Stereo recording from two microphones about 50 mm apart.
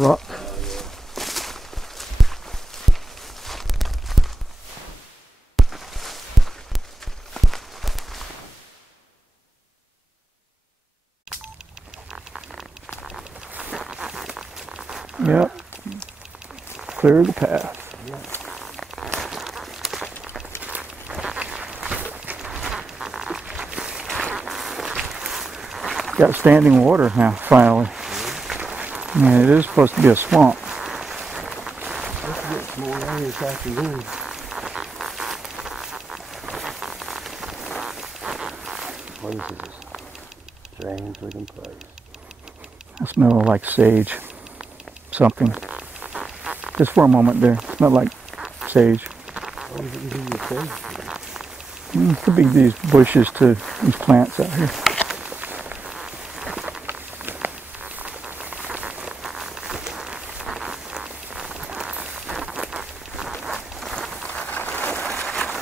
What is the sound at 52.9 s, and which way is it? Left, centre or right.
Speech, right.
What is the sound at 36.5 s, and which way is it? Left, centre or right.
Rain on surface, centre.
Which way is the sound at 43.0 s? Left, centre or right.
Right.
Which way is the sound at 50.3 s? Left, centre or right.
Centre.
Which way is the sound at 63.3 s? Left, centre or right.
Centre.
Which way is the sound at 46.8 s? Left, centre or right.
Right.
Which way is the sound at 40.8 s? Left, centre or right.
Right.